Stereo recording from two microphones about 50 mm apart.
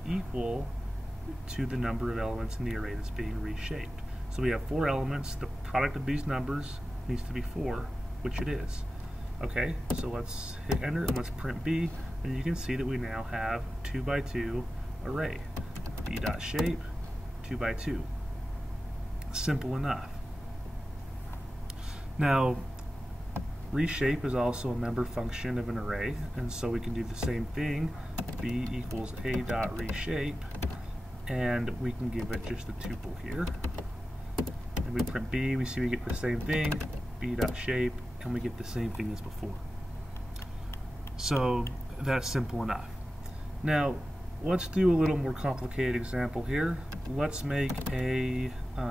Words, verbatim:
equal to the number of elements in the array that's being reshaped. So we have four elements. The product of these numbers needs to be four, which it is. Okay, so let's hit enter and let's print B, and you can see that we now have two by two array. B.shape, two by two. Simple enough. Now, reshape is also a member function of an array, and so we can do the same thing. B equals A dot reshape, and we can give it just a tuple here. And we print B, we see we get the same thing, B dot shape, and we get the same thing as before. So that's simple enough. Now let's do a little more complicated example here. Let's make a uh,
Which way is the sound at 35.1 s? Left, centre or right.
Centre.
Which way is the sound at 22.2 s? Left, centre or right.
Centre.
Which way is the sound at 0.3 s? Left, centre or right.
Centre.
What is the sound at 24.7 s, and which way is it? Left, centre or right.
Speech, centre.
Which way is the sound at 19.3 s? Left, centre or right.
Centre.